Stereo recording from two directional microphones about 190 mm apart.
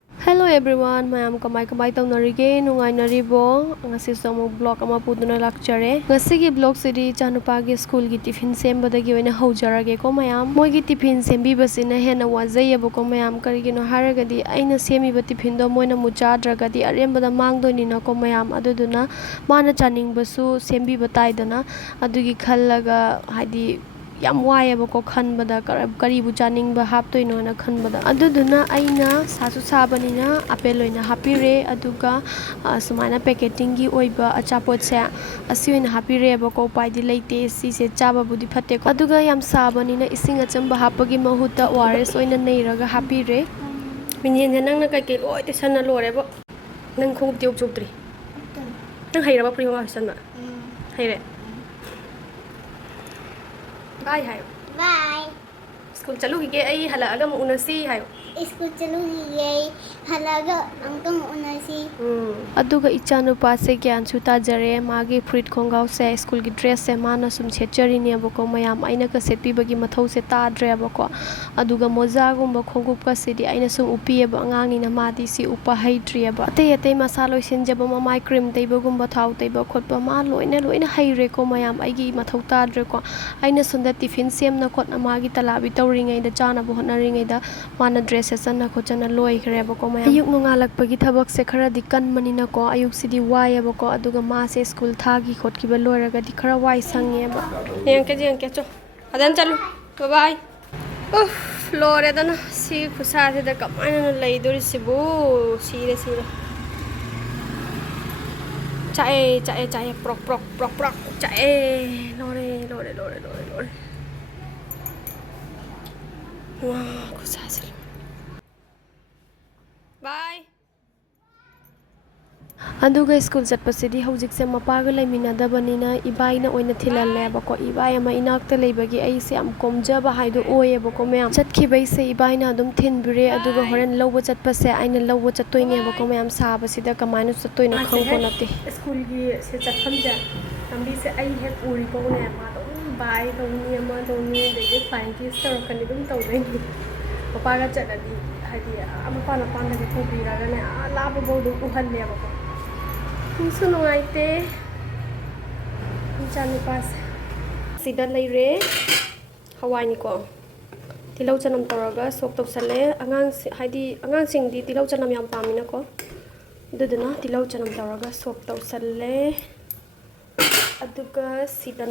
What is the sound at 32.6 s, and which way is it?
A woman's voice, 40° left (ahead or behind).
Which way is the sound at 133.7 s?
35° left (ahead or behind).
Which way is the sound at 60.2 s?
25° right (ahead or behind).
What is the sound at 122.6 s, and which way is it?
A woman's voice, 40° left (ahead or behind).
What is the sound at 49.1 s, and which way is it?
A woman's voice, 10° right (ahead or behind).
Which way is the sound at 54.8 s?
30° right (ahead or behind).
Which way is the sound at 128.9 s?
35° left (ahead or behind).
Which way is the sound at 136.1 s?
35° left (ahead or behind).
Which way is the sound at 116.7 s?
Centre (ahead or behind).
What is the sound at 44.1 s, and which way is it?
A woman's voice, centre (ahead or behind).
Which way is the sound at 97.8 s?
5° right (ahead or behind).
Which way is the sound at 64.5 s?
45° left (ahead or behind).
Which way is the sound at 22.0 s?
40° left (ahead or behind).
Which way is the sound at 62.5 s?
40° left (ahead or behind).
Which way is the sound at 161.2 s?
Centre (ahead or behind).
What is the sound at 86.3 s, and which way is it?
Speech, 35° left (ahead or behind).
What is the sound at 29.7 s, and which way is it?
Speech, 45° left (ahead or behind).